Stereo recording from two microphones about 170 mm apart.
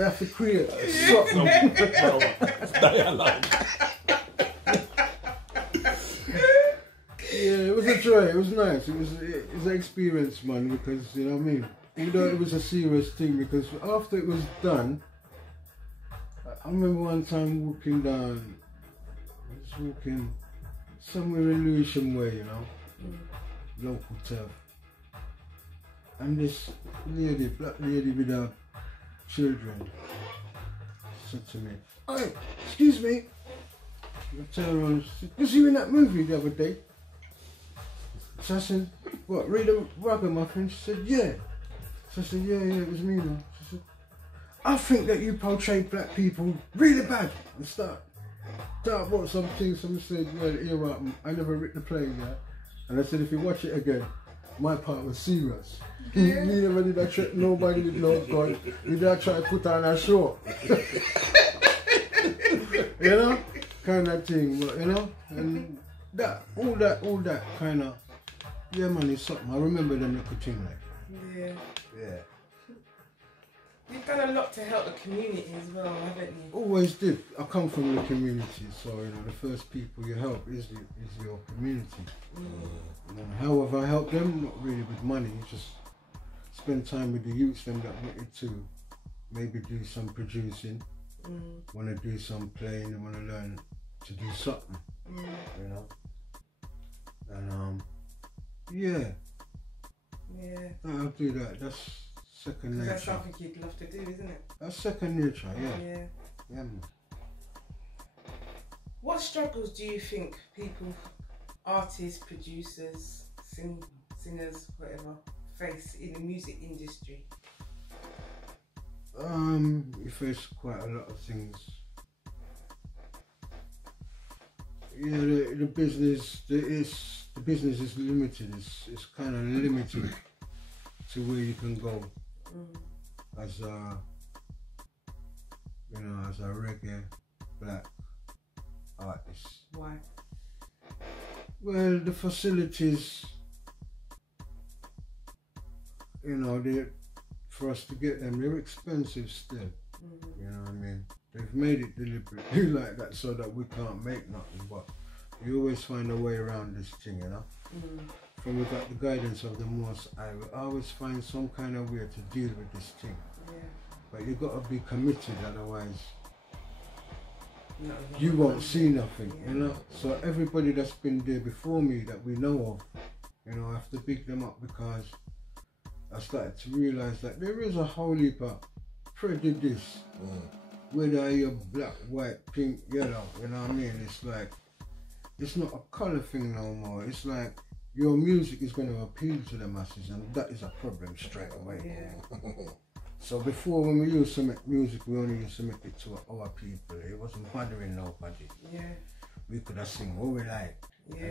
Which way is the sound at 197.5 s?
5° left (ahead or behind).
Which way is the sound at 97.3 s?
Centre (ahead or behind).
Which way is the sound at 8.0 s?
10° left (ahead or behind).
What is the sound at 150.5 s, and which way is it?
Music, centre (ahead or behind).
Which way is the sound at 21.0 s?
10° left (ahead or behind).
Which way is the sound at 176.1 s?
5° left (ahead or behind).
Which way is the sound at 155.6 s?
Centre (ahead or behind).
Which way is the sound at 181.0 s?
5° left (ahead or behind).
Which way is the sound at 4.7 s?
45° right (ahead or behind).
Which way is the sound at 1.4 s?
65° left (ahead or behind).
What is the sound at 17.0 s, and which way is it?
Speech, 10° left (ahead or behind).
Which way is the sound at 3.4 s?
25° right (ahead or behind).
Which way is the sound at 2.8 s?
35° right (ahead or behind).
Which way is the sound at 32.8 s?
5° left (ahead or behind).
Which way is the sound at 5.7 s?
35° right (ahead or behind).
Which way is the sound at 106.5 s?
Centre (ahead or behind).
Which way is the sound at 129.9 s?
20° right (ahead or behind).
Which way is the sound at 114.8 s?
75° left (ahead or behind).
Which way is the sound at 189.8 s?
Centre (ahead or behind).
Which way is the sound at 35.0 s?
10° left (ahead or behind).